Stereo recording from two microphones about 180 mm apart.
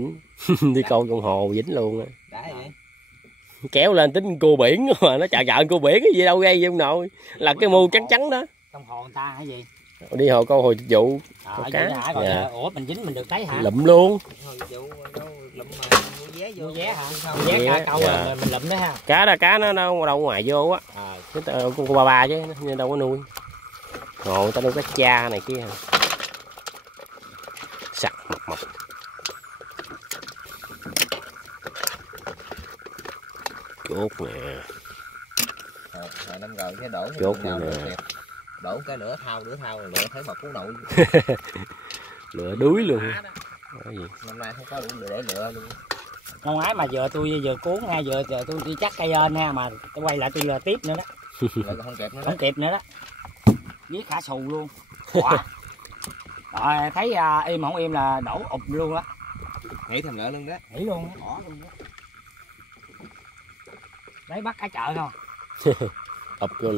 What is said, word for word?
Đi con con hồ Vĩnh luôn. Kéo lên tính cua biển mà nó chợ chợ cua biển cái gì đâu gây gì ông nội. Là cái mu trắng trắng đó. Trong hồ người ta hả gì? Đi hồ câu hồi vụ. À, cá. Hả? Rồi dạ. Ủa mình dính mình được thấy hả? Lụm luôn. Lụm vé vô vé hả? Vé cá câu dạ. Rồi mình lụm đấy ha. Cá đó cá nó đâu đâu ngoài vô á. À. Cái con ba ba chứ nhưng đâu có nuôi. Hồ người ta nuôi cá cha này kia hả? Sặc mập mập. Chốt nè. Rồi năm rồi cái đổ chốt nè. Đổ cái lửa thao lửa thao lửa thấy mà cú nội. Lửa đuối luôn. Cái gì? Năm nay không có đủ để lửa luôn. Năm ngoái mà giờ tôi vừa cuốn ha, giờ giờ tôi đi chắc cây ơn ha mà tôi quay lại tôi lừa tiếp nữa đó. Không kịp nữa. Không kịp nữa đó. Với khả xù luôn. Rồi thấy uh, im không im là đổ ụp luôn đó. Nghĩ thèm lỡ luôn đó. Nghĩ luôn đó. Bỏ luôn đó. Đấy bắt cá chợ không? Ụp vô.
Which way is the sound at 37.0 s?
15° right (ahead or behind).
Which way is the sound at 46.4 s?
30° right (ahead or behind).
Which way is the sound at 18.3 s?
35° right (ahead or behind).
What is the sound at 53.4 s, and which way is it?
Speech, 25° right (ahead or behind).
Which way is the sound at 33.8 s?
5° right (ahead or behind).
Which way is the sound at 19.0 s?
15° right (ahead or behind).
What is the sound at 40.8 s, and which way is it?
Speech, 15° right (ahead or behind).